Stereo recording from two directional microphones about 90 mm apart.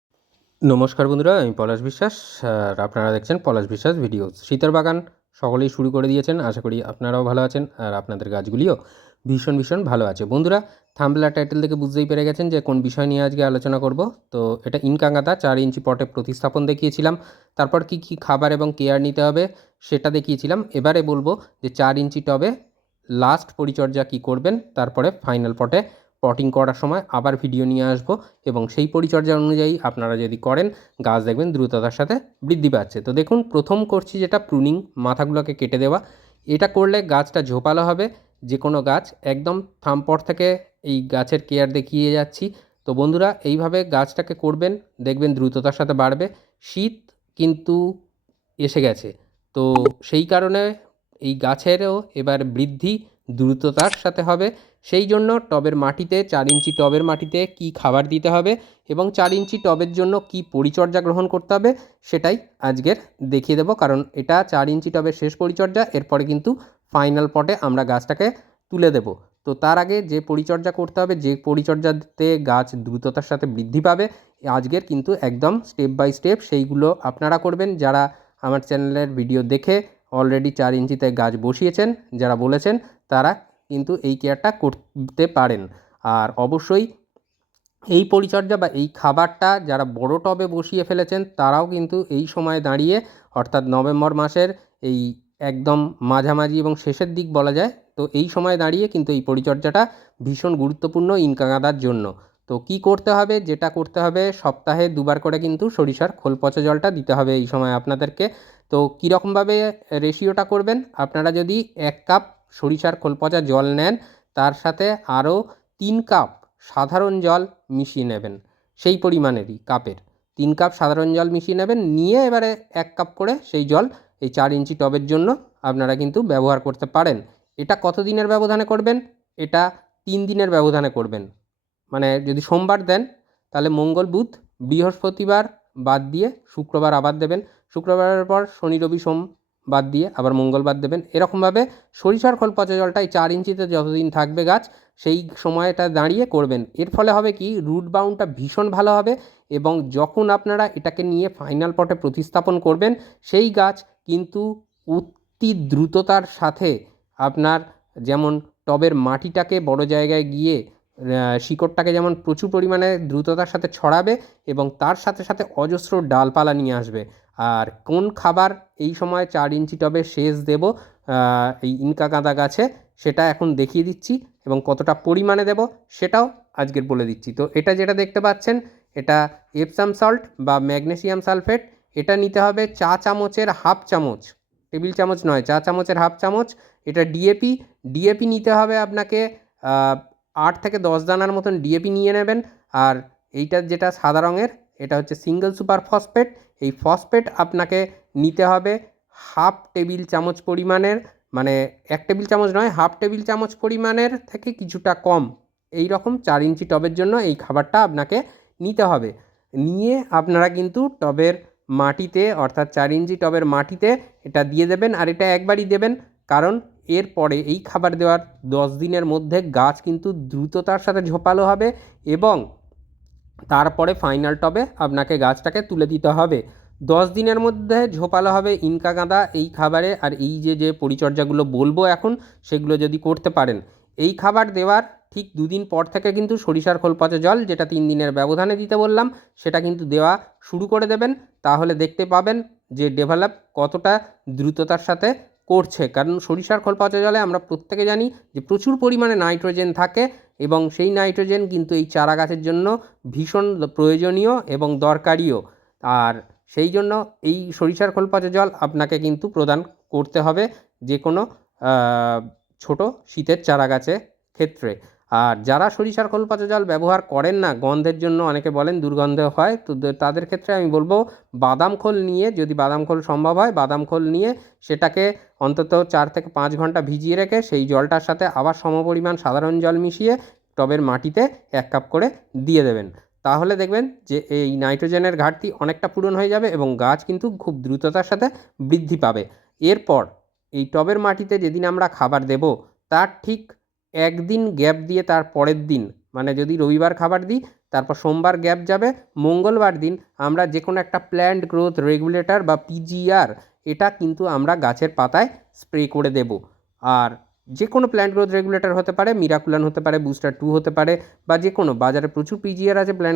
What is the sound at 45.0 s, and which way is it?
Speech, 45° right (ahead or behind).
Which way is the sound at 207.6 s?
35° right (ahead or behind).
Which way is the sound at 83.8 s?
25° right (ahead or behind).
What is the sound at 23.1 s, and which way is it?
Speech, 50° right (ahead or behind).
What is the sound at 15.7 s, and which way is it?
Speech, 35° right (ahead or behind).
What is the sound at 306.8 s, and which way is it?
Speech, 40° right (ahead or behind).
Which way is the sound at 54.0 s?
50° right (ahead or behind).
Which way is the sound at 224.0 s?
30° right (ahead or behind).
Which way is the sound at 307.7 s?
25° right (ahead or behind).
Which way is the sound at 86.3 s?
25° right (ahead or behind).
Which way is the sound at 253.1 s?
20° right (ahead or behind).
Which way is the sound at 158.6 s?
30° right (ahead or behind).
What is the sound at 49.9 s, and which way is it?
Speech, 55° right (ahead or behind).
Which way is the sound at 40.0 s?
45° right (ahead or behind).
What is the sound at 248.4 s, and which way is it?
Speech, 15° right (ahead or behind).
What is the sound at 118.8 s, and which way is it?
Speech, 40° right (ahead or behind).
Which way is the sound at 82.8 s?
35° right (ahead or behind).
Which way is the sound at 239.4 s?
30° right (ahead or behind).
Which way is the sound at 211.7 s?
30° right (ahead or behind).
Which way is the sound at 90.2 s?
20° right (ahead or behind).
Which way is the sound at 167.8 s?
15° right (ahead or behind).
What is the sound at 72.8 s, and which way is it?
Speech, 25° right (ahead or behind).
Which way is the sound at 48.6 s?
60° right (ahead or behind).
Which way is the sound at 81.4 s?
20° right (ahead or behind).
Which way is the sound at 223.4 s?
25° right (ahead or behind).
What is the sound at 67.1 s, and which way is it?
Speech, 35° right (ahead or behind).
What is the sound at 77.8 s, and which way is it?
Speech, 35° right (ahead or behind).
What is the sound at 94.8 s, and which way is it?
Speech, 40° right (ahead or behind).